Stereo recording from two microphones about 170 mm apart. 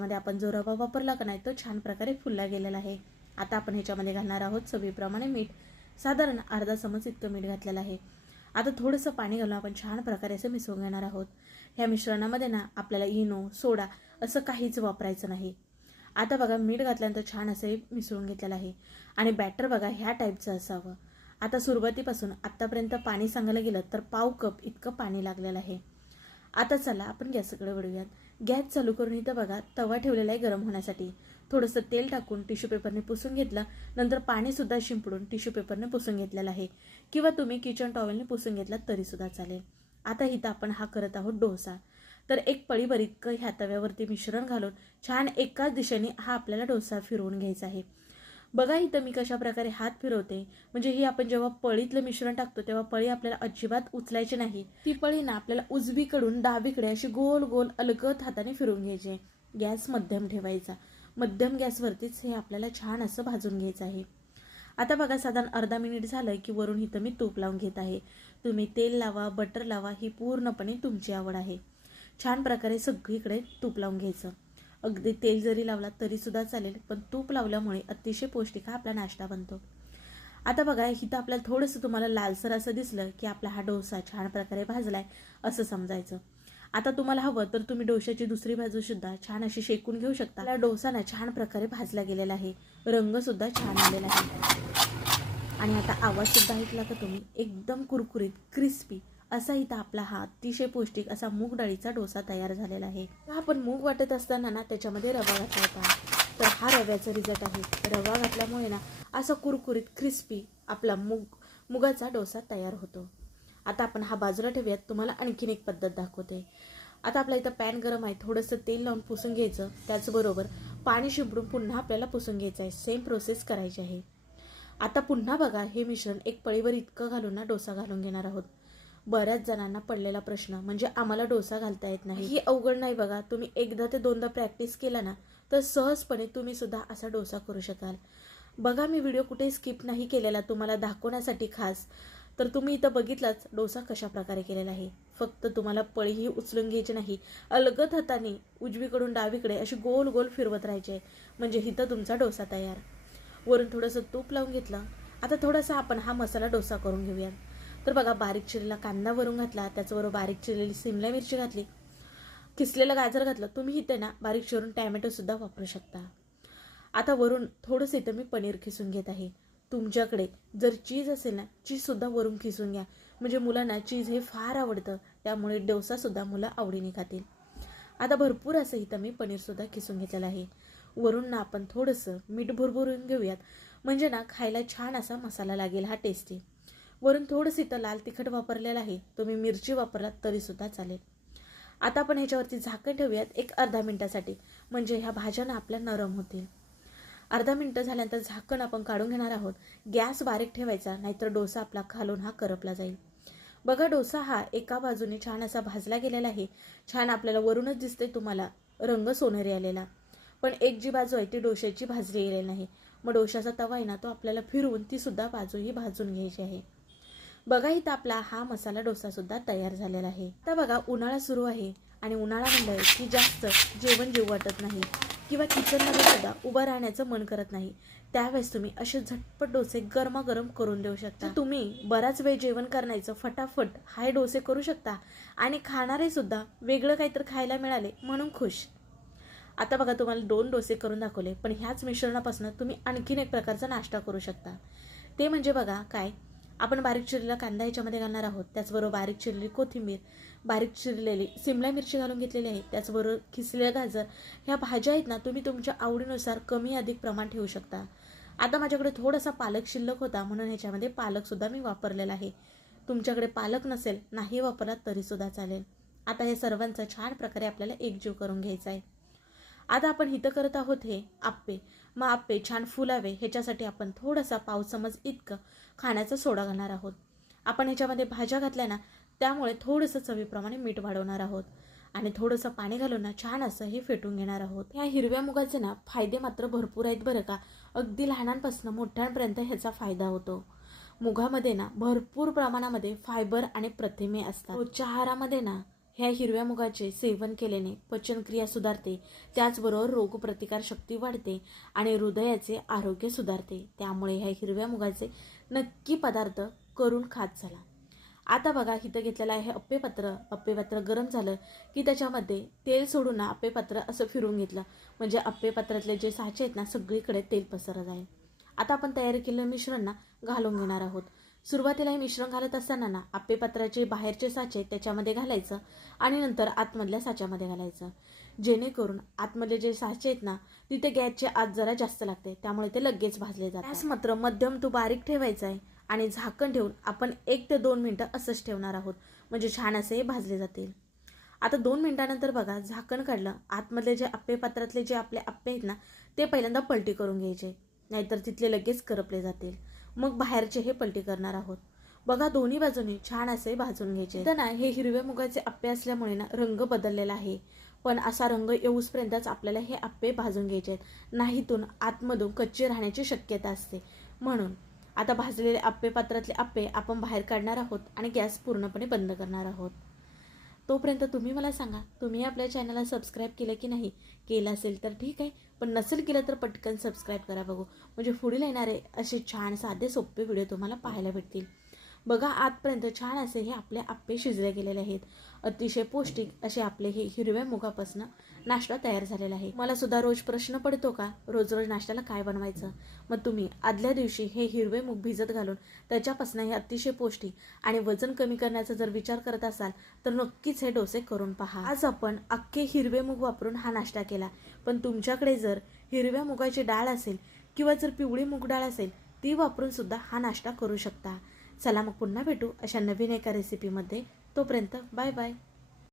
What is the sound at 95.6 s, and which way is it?
A woman's voice, 20° left (ahead or behind).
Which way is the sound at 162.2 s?
20° left (ahead or behind).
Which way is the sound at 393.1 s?
15° left (ahead or behind).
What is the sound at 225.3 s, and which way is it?
A woman's voice, 15° left (ahead or behind).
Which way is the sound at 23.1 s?
20° left (ahead or behind).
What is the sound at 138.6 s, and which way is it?
A woman's voice, 20° left (ahead or behind).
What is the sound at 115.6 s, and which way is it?
A woman's voice, 25° left (ahead or behind).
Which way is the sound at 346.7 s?
15° left (ahead or behind).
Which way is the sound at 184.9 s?
20° left (ahead or behind).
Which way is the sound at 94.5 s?
Centre (ahead or behind).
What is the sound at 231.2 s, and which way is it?
A woman's voice, 20° left (ahead or behind).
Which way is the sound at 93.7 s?
5° right (ahead or behind).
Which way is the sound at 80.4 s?
15° left (ahead or behind).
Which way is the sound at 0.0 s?
20° left (ahead or behind).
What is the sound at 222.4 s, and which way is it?
Speech, 5° right (ahead or behind).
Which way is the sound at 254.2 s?
20° left (ahead or behind).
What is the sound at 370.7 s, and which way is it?
A woman's voice, 25° left (ahead or behind).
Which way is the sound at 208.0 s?
20° left (ahead or behind).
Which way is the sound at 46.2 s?
15° left (ahead or behind).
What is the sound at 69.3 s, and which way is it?
A woman's voice, 15° left (ahead or behind).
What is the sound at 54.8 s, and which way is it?
A woman's voice, 25° left (ahead or behind).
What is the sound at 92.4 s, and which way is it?
Speech, 15° left (ahead or behind).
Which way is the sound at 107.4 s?
15° right (ahead or behind).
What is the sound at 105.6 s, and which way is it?
Speech, centre (ahead or behind).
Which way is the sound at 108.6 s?
20° left (ahead or behind).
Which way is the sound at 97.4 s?
15° left (ahead or behind).